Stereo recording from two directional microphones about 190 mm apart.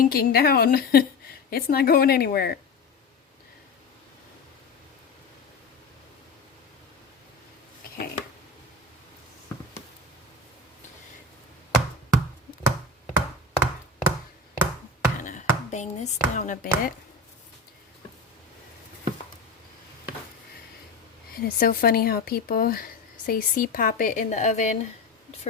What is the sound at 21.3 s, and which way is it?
Speech, 50° left (ahead or behind).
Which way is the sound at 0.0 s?
55° left (ahead or behind).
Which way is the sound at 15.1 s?
40° left (ahead or behind).